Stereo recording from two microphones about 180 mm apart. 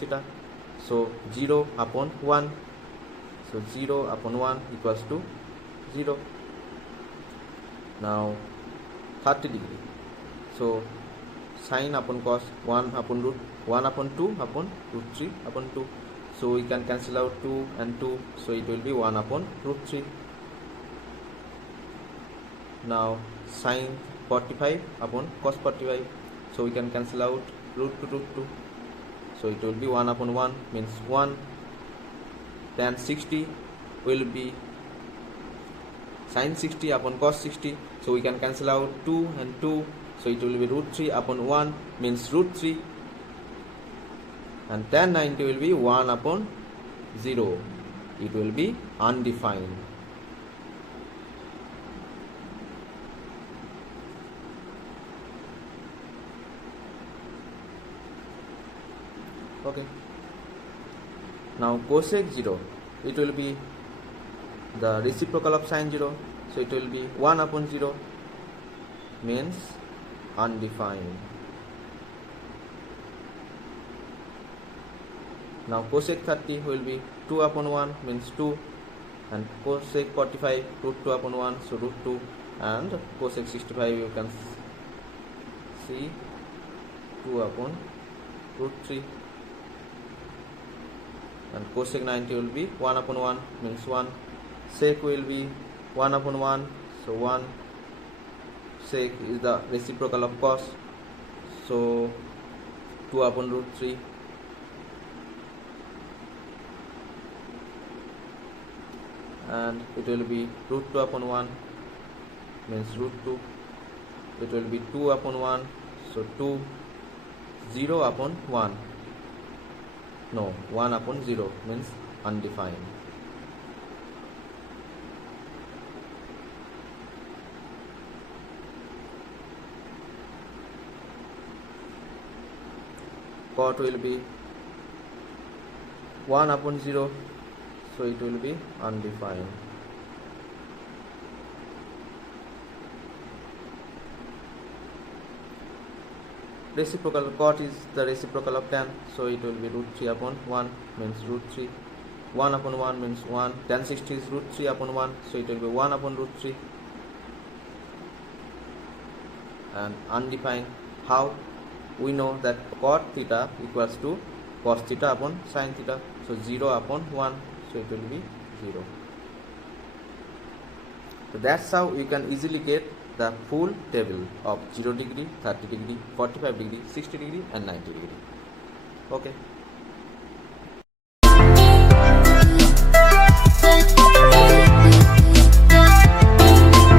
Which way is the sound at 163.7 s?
25° right (ahead or behind).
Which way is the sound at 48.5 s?
35° right (ahead or behind).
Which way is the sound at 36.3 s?
35° right (ahead or behind).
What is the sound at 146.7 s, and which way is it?
Speech, 25° right (ahead or behind).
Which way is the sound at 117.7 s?
30° right (ahead or behind).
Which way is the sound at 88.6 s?
40° right (ahead or behind).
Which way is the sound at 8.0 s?
30° right (ahead or behind).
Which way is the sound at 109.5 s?
30° right (ahead or behind).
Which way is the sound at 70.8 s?
25° right (ahead or behind).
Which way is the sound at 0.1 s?
25° right (ahead or behind).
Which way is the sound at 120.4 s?
30° right (ahead or behind).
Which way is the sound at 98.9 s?
25° right (ahead or behind).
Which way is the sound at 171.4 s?
20° right (ahead or behind).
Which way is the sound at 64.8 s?
25° right (ahead or behind).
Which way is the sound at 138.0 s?
25° right (ahead or behind).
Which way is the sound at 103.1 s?
30° right (ahead or behind).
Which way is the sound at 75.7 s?
30° right (ahead or behind).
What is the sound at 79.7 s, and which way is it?
Speech, 30° right (ahead or behind).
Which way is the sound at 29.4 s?
30° right (ahead or behind).